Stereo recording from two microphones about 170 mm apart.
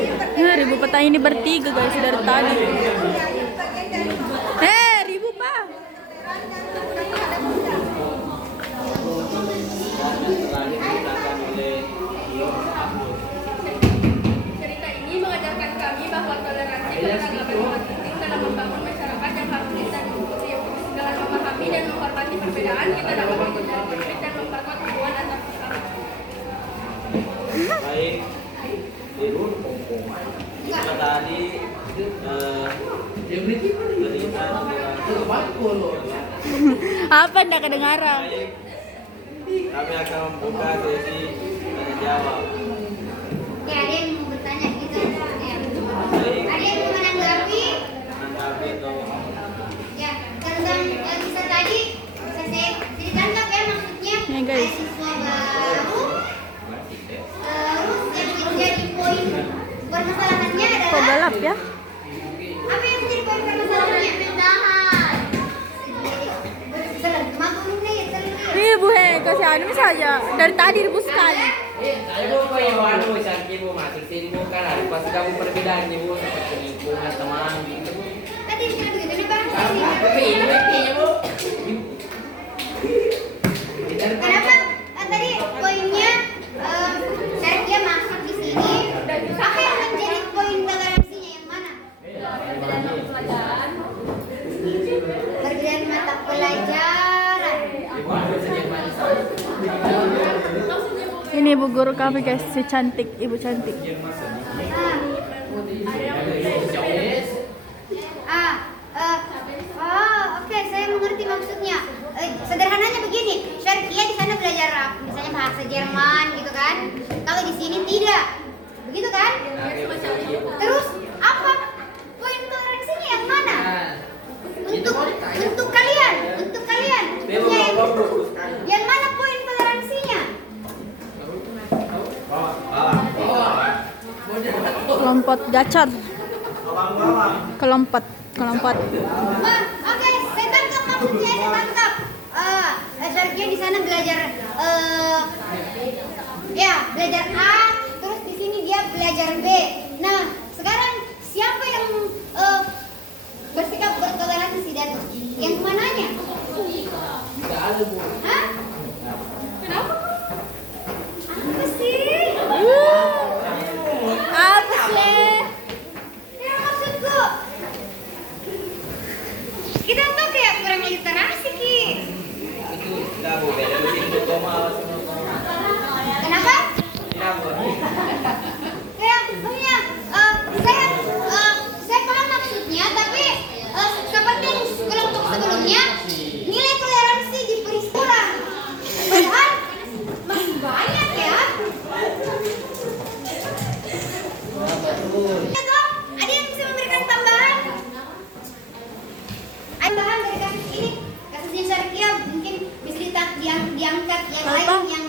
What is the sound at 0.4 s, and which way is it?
A woman's voice, 50° right (ahead or behind).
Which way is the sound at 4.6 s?
15° right (ahead or behind).